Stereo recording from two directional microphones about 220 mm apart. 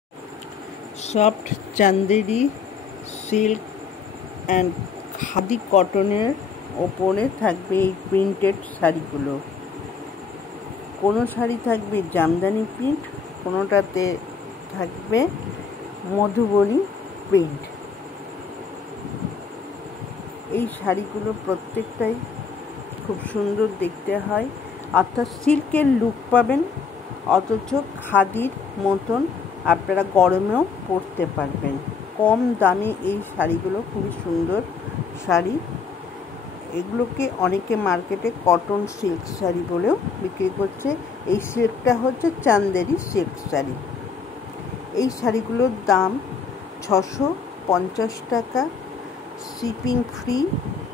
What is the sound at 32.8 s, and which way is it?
A woman's voice, 10° left (ahead or behind).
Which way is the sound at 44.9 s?
15° left (ahead or behind).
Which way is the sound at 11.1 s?
10° left (ahead or behind).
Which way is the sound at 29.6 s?
5° left (ahead or behind).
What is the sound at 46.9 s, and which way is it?
Speech, 15° left (ahead or behind).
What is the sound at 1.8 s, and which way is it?
A woman's voice, 30° left (ahead or behind).